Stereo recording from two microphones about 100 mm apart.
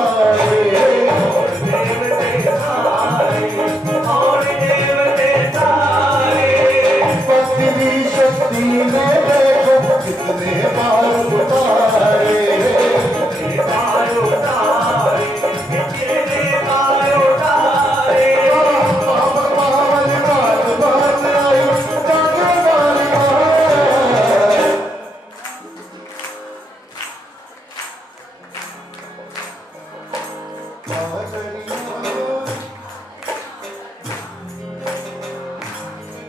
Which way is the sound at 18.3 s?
Centre (ahead or behind).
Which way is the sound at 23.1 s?
Centre (ahead or behind).